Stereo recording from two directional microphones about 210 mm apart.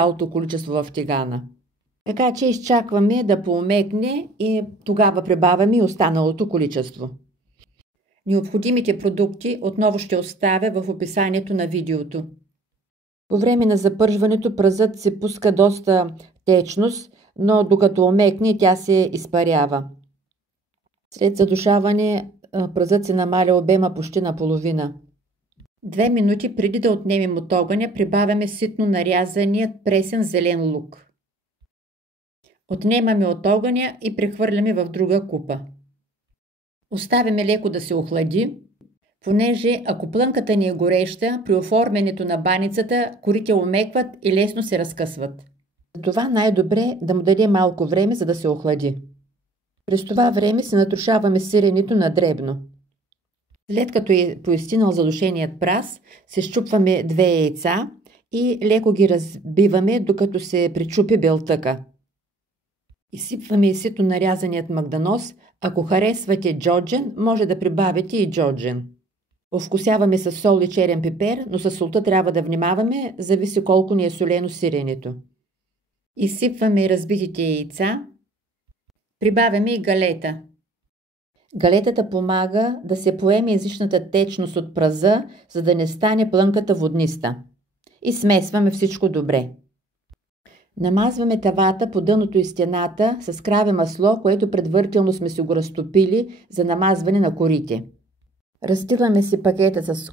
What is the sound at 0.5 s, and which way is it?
Speech, 20° right (ahead or behind).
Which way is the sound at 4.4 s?
50° right (ahead or behind).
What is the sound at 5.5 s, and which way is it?
Speech, 15° right (ahead or behind).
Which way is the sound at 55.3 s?
40° right (ahead or behind).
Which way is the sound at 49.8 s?
20° right (ahead or behind).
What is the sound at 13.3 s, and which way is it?
Speech, 15° right (ahead or behind).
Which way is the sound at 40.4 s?
25° right (ahead or behind).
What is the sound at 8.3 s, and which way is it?
Speech, 30° right (ahead or behind).